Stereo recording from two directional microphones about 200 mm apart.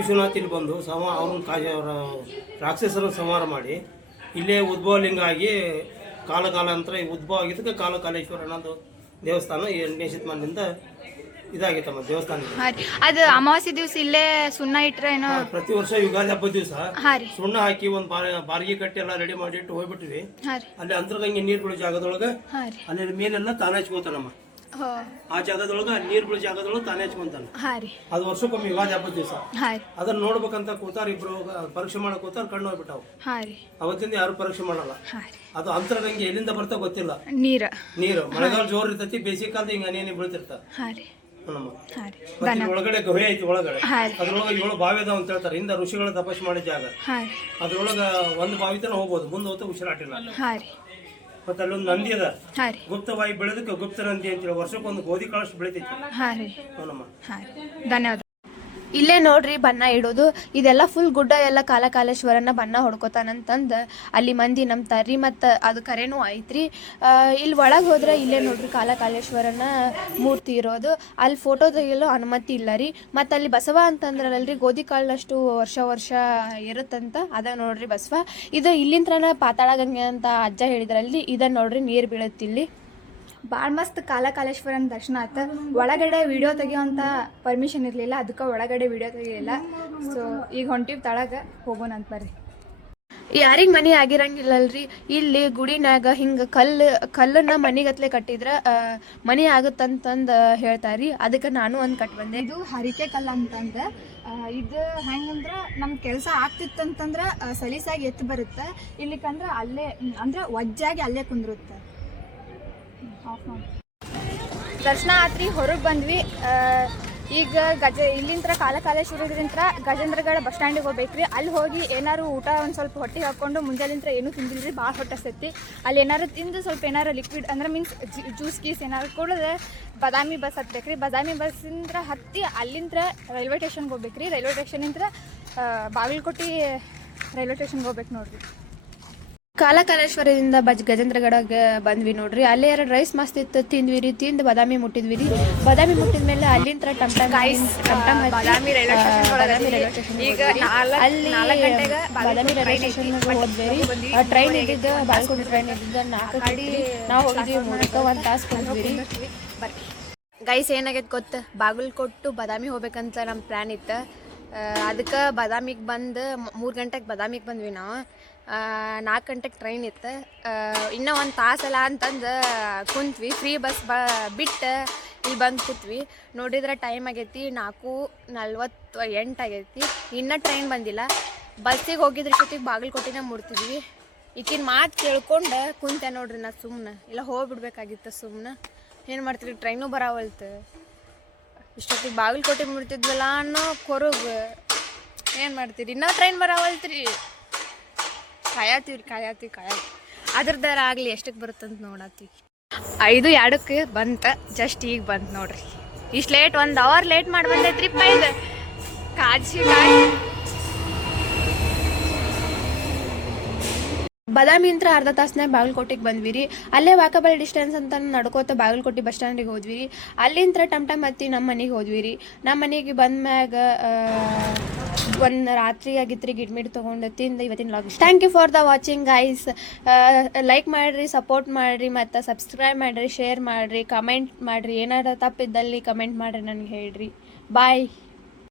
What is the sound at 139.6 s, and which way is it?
A woman's voice, 50° left (ahead or behind).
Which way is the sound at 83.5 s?
20° right (ahead or behind).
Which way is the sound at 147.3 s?
5° left (ahead or behind).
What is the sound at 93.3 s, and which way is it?
A woman's voice, 50° left (ahead or behind).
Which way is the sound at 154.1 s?
40° left (ahead or behind).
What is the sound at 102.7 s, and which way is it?
A woman's voice, 15° right (ahead or behind).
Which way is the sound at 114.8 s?
15° right (ahead or behind).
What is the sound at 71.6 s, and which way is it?
A woman's voice, 35° left (ahead or behind).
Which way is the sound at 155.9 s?
35° left (ahead or behind).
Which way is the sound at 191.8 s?
5° right (ahead or behind).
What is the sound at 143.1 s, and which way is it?
Speech, 40° left (ahead or behind).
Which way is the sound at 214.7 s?
40° left (ahead or behind).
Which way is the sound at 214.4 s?
40° left (ahead or behind).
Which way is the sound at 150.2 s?
5° left (ahead or behind).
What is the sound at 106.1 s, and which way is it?
A woman's voice, 30° right (ahead or behind).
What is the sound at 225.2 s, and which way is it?
A woman's voice, 35° left (ahead or behind).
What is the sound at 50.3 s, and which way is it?
A woman's voice, 5° right (ahead or behind).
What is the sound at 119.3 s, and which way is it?
A woman's voice, 15° right (ahead or behind).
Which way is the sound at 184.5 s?
30° right (ahead or behind).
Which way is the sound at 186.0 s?
Centre (ahead or behind).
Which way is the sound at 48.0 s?
25° right (ahead or behind).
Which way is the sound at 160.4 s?
Centre (ahead or behind).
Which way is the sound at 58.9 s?
45° left (ahead or behind).